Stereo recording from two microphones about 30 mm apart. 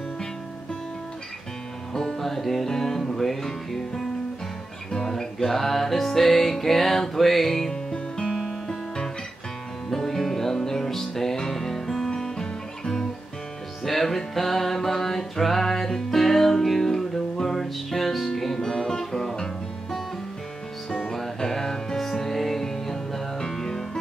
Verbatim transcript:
Hope I didn't wake you. What I gotta say can't wait. I know you'd understand, 'cause every time I try to tell you, the words just came out wrong. So I have to say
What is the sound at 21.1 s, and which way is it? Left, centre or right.
Music, centre.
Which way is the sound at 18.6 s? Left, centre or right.
Left.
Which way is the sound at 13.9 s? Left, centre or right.
Centre.